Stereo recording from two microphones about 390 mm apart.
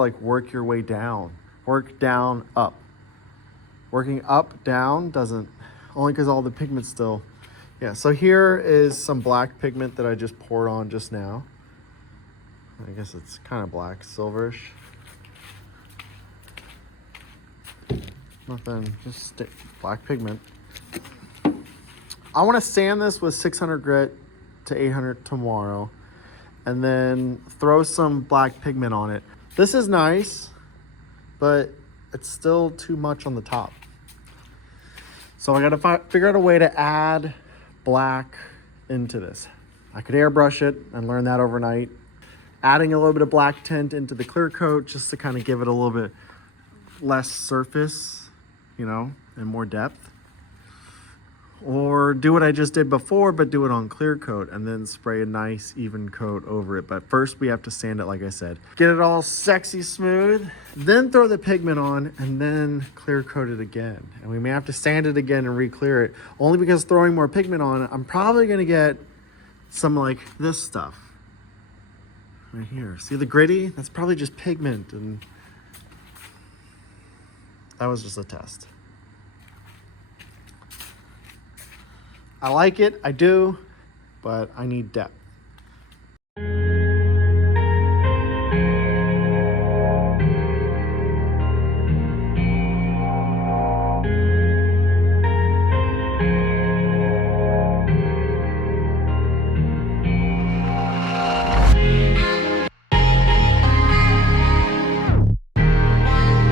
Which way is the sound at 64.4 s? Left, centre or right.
Centre.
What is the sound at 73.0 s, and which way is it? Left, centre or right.
Speech, centre.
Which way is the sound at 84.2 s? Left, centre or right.
Left.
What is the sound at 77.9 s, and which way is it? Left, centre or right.
Speech, centre.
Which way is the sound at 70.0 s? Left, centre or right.
Centre.